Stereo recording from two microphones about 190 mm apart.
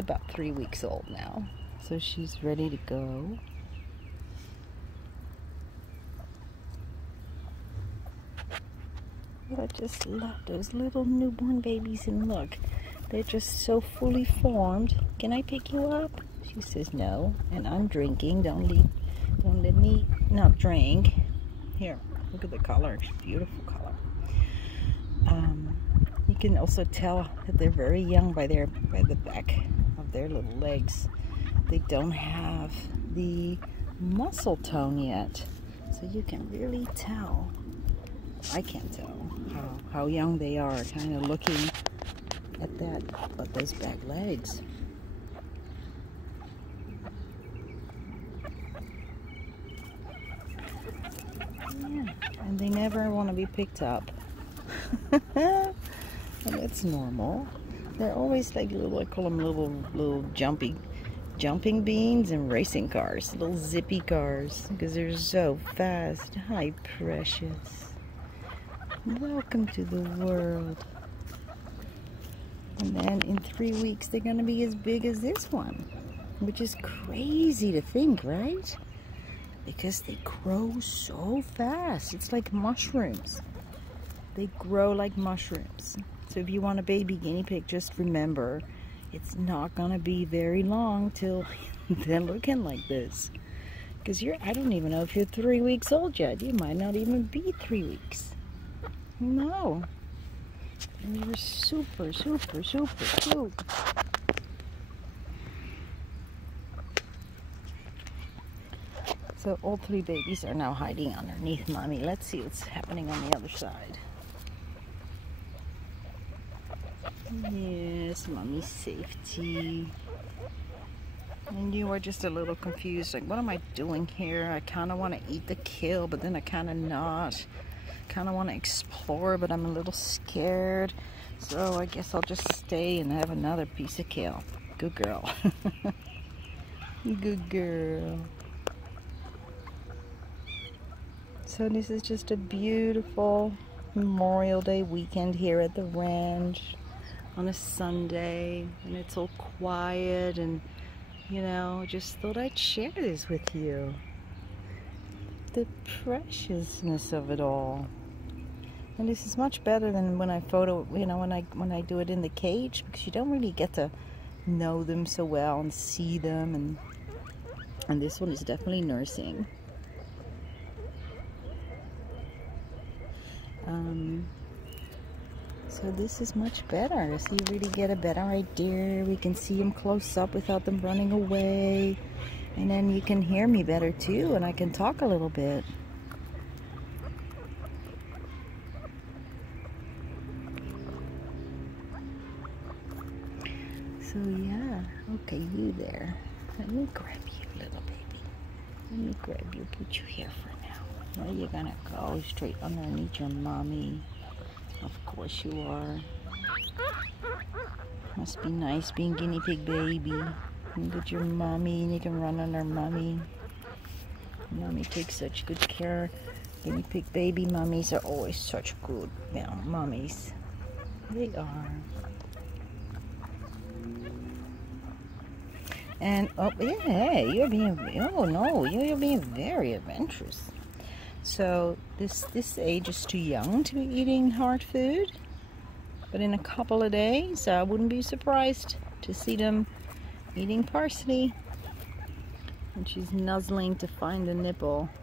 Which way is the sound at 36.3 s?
5° left (ahead or behind).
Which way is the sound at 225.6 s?
Centre (ahead or behind).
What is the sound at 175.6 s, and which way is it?
Speech, 20° left (ahead or behind).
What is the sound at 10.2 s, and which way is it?
Speech, 15° left (ahead or behind).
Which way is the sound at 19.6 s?
10° left (ahead or behind).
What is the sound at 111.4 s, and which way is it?
Speech, centre (ahead or behind).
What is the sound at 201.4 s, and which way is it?
Speech, centre (ahead or behind).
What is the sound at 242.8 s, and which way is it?
Speech, 10° left (ahead or behind).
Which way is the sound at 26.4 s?
10° left (ahead or behind).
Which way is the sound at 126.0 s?
20° left (ahead or behind).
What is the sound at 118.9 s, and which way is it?
Speech, centre (ahead or behind).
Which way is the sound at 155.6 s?
10° left (ahead or behind).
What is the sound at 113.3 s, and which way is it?
Speech, 10° right (ahead or behind).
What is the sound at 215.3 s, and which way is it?
Speech, 5° left (ahead or behind).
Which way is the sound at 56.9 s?
15° left (ahead or behind).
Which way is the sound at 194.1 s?
10° left (ahead or behind).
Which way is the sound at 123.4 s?
25° left (ahead or behind).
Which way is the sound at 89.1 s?
10° left (ahead or behind).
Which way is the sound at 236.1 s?
Centre (ahead or behind).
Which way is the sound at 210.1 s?
15° left (ahead or behind).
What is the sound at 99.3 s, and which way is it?
Speech, 5° left (ahead or behind).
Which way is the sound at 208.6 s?
Centre (ahead or behind).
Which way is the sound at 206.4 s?
20° left (ahead or behind).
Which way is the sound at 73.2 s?
20° left (ahead or behind).